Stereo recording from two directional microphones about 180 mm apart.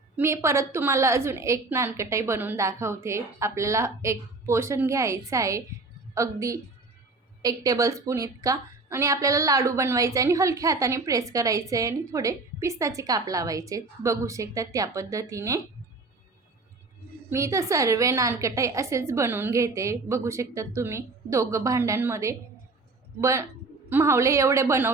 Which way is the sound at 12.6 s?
15° right (ahead or behind).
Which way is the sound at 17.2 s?
15° right (ahead or behind).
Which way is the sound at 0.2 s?
15° right (ahead or behind).